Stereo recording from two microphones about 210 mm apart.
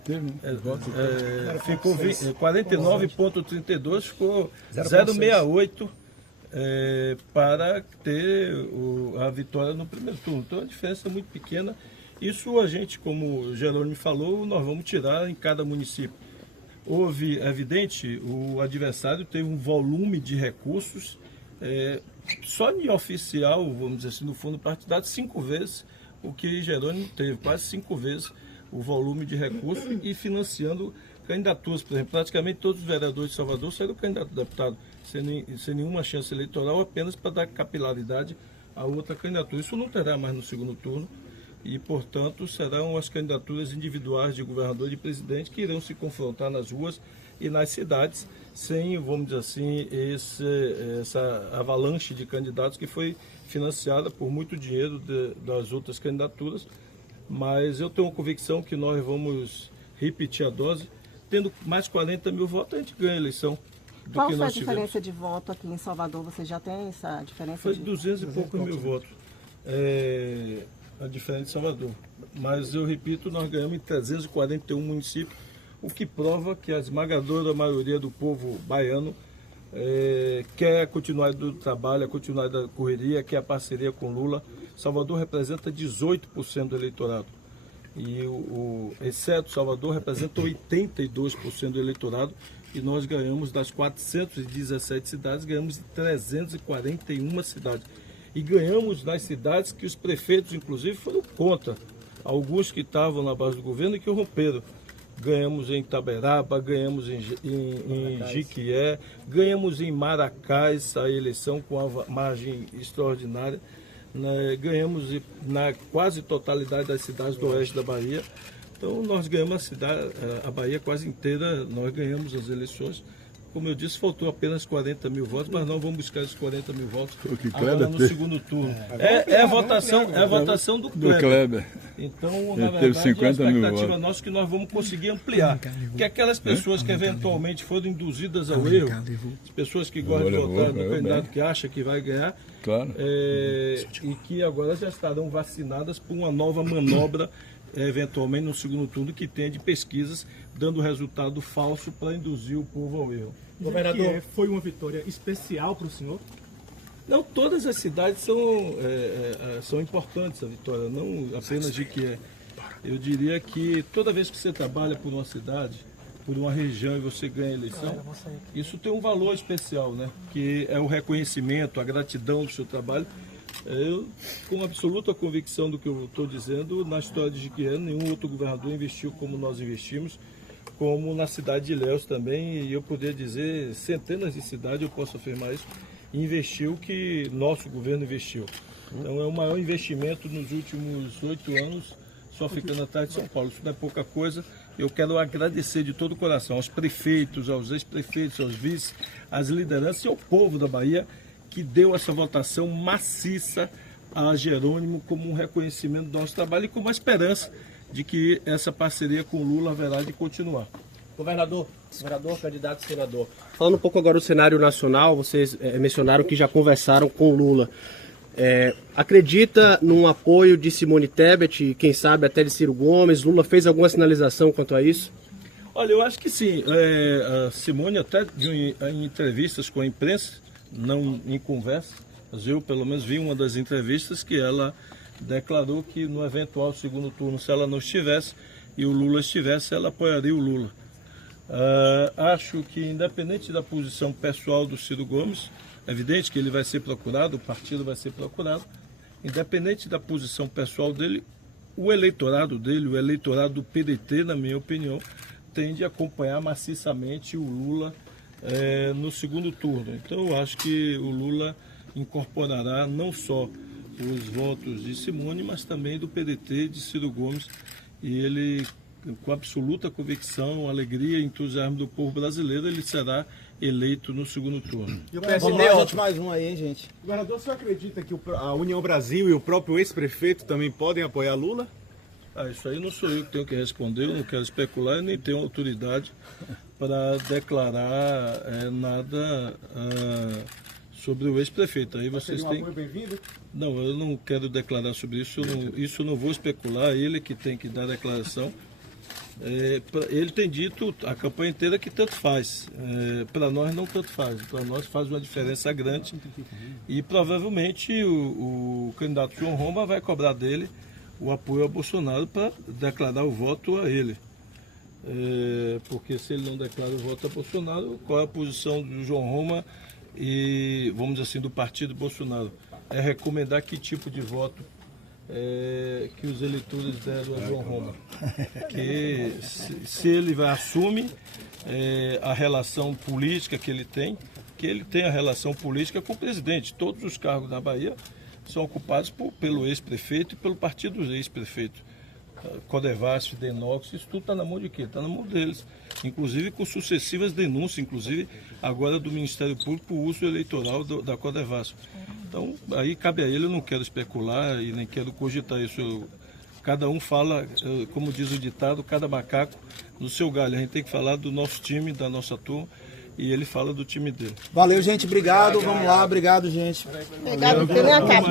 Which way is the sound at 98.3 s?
60° right (ahead or behind).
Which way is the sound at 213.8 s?
45° right (ahead or behind).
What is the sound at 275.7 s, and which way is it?
Speech, 25° left (ahead or behind).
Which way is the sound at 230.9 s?
60° right (ahead or behind).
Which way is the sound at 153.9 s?
45° right (ahead or behind).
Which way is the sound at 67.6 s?
50° right (ahead or behind).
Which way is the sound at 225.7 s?
30° right (ahead or behind).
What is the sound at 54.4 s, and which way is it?
Speech, 50° right (ahead or behind).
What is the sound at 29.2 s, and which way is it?
Speech, 50° right (ahead or behind).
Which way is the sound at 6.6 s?
65° right (ahead or behind).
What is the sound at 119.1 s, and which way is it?
Speech, 60° right (ahead or behind).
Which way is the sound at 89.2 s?
55° right (ahead or behind).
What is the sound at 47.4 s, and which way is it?
Speech, 55° right (ahead or behind).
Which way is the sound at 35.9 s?
60° right (ahead or behind).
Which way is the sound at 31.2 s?
55° right (ahead or behind).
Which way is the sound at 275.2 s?
40° left (ahead or behind).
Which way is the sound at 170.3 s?
50° right (ahead or behind).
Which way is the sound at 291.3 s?
55° right (ahead or behind).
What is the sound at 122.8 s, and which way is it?
Speech, 60° right (ahead or behind).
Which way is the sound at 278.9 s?
45° right (ahead or behind).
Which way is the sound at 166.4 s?
55° right (ahead or behind).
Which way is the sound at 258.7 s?
55° right (ahead or behind).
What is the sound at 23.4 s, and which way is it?
Speech, 60° right (ahead or behind).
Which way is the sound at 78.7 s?
55° right (ahead or behind).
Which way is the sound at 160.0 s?
55° right (ahead or behind).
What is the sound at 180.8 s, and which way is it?
Speech, 40° right (ahead or behind).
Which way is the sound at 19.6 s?
55° right (ahead or behind).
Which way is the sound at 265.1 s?
55° right (ahead or behind).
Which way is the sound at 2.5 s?
55° right (ahead or behind).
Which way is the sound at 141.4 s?
60° right (ahead or behind).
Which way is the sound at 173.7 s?
60° right (ahead or behind).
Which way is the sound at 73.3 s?
50° right (ahead or behind).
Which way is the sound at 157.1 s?
60° right (ahead or behind).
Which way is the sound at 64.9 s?
Centre (ahead or behind).